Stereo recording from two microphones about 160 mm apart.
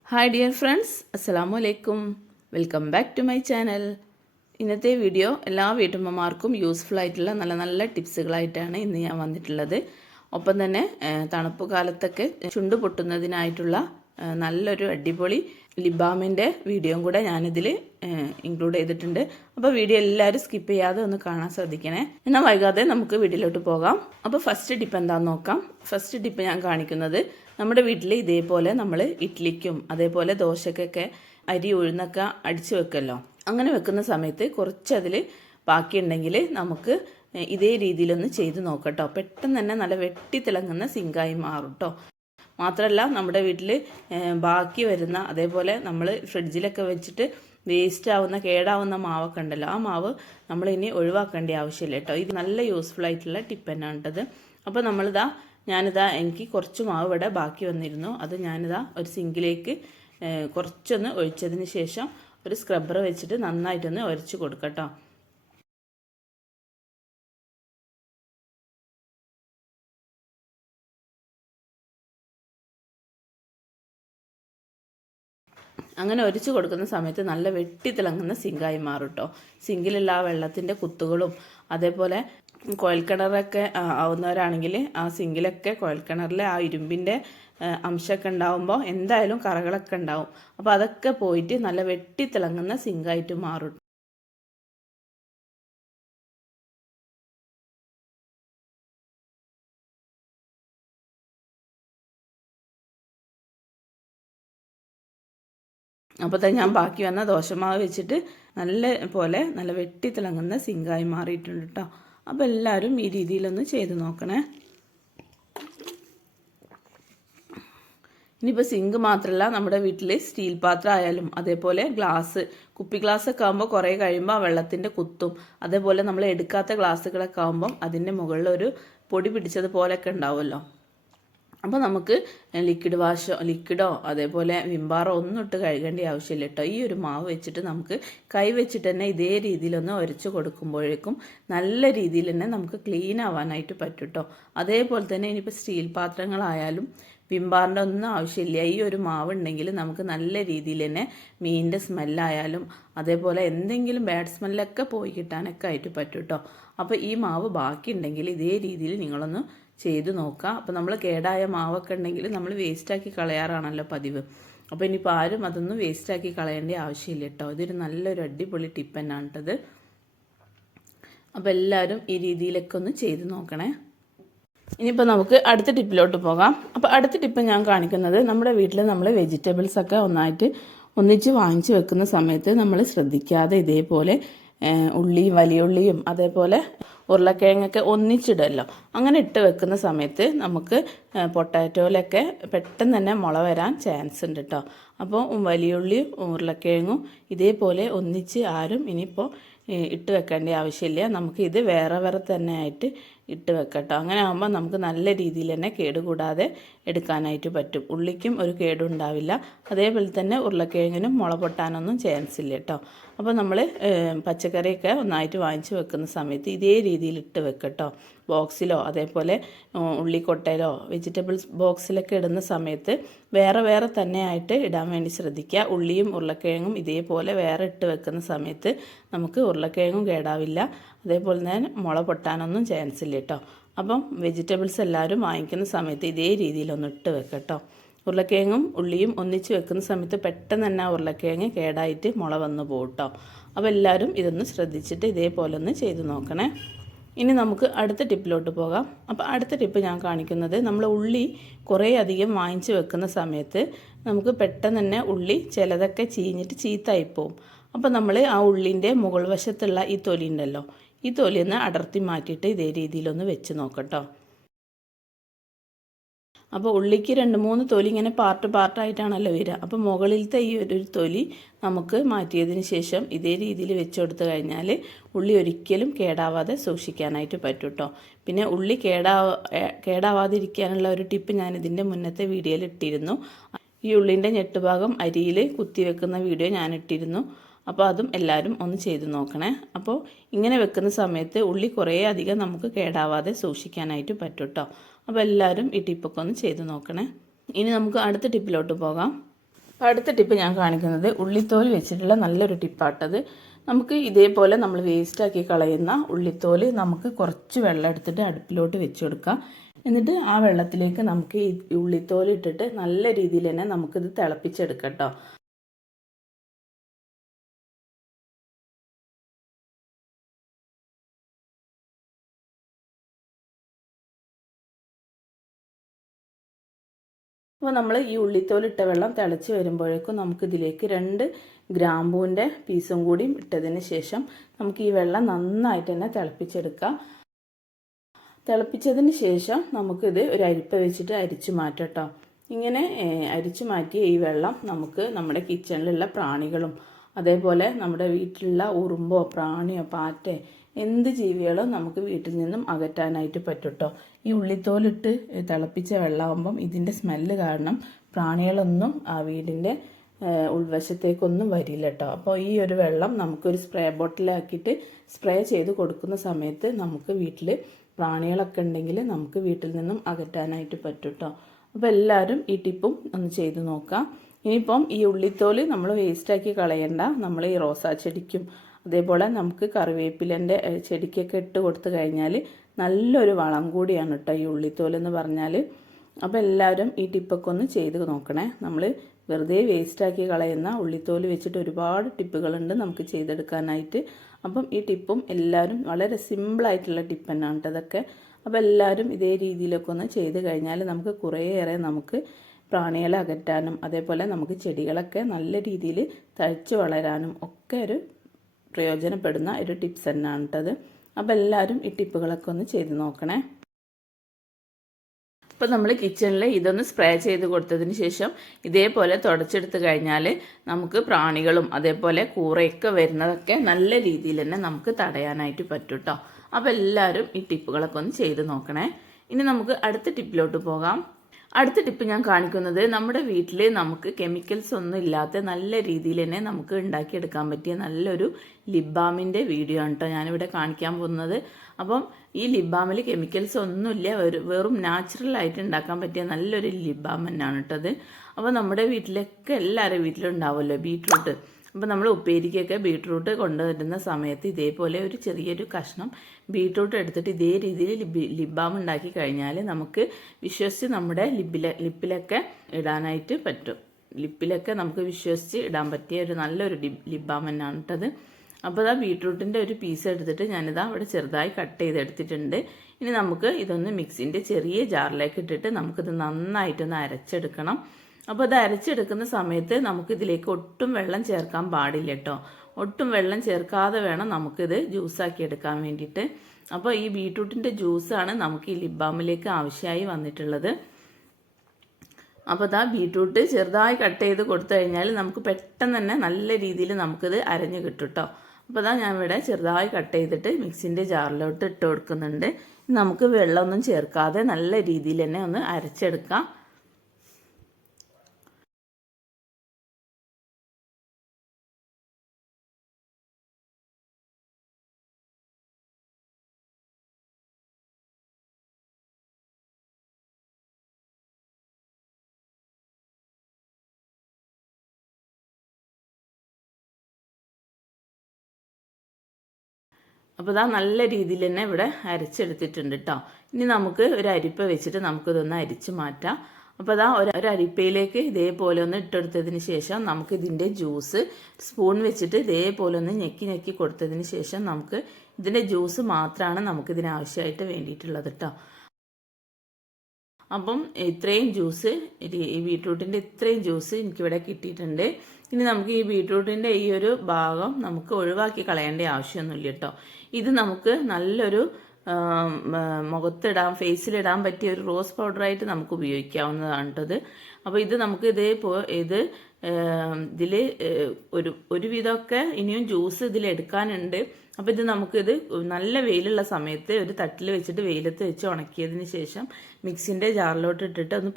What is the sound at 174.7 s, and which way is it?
A woman's voice, centre (ahead or behind).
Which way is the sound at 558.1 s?
10° right (ahead or behind).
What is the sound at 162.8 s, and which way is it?
A woman's voice, 5° left (ahead or behind).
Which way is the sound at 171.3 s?
5° left (ahead or behind).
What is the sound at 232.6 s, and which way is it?
Speech, 5° right (ahead or behind).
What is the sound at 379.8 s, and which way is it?
Speech, 30° left (ahead or behind).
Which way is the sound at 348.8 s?
15° left (ahead or behind).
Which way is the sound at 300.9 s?
10° left (ahead or behind).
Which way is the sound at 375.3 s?
10° left (ahead or behind).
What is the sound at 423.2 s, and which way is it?
A woman's voice, 20° right (ahead or behind).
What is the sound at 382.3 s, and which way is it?
Speech, 35° left (ahead or behind).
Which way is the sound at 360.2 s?
15° left (ahead or behind).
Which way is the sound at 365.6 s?
25° left (ahead or behind).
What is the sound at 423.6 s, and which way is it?
A woman's voice, 45° right (ahead or behind).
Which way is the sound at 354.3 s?
15° left (ahead or behind).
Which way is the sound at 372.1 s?
10° left (ahead or behind).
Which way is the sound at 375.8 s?
30° left (ahead or behind).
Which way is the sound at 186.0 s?
15° right (ahead or behind).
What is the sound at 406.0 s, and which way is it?
Speech, 15° left (ahead or behind).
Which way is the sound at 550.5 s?
10° right (ahead or behind).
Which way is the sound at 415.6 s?
15° right (ahead or behind).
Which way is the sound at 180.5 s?
50° left (ahead or behind).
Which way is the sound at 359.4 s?
40° left (ahead or behind).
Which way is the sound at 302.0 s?
40° left (ahead or behind).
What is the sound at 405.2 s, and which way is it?
A woman's voice, 45° left (ahead or behind).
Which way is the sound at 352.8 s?
30° left (ahead or behind).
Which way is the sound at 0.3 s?
5° right (ahead or behind).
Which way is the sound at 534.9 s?
10° right (ahead or behind).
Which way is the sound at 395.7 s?
15° left (ahead or behind).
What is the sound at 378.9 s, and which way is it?
Speech, 15° left (ahead or behind).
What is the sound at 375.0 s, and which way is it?
Speech, 35° left (ahead or behind).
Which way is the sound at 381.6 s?
15° left (ahead or behind).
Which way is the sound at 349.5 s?
30° left (ahead or behind).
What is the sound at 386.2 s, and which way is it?
Speech, 30° left (ahead or behind).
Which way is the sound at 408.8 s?
15° left (ahead or behind).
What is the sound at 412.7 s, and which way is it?
Speech, 25° left (ahead or behind).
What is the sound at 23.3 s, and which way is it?
A woman's voice, 5° right (ahead or behind).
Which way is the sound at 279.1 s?
Centre (ahead or behind).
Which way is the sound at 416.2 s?
5° right (ahead or behind).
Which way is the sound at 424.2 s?
15° right (ahead or behind).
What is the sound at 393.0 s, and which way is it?
Speech, 35° left (ahead or behind).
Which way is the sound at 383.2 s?
20° left (ahead or behind).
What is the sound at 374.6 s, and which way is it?
Speech, 10° left (ahead or behind).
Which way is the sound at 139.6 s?
10° left (ahead or behind).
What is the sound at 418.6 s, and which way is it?
A woman's voice, centre (ahead or behind).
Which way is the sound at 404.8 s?
30° left (ahead or behind).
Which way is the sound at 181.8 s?
45° left (ahead or behind).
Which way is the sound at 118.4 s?
Centre (ahead or behind).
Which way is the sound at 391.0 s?
15° left (ahead or behind).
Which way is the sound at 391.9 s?
25° left (ahead or behind).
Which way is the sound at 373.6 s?
35° left (ahead or behind).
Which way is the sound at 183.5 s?
35° left (ahead or behind).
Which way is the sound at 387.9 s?
15° left (ahead or behind).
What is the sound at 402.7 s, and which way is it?
Speech, 15° left (ahead or behind).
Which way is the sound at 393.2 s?
10° left (ahead or behind).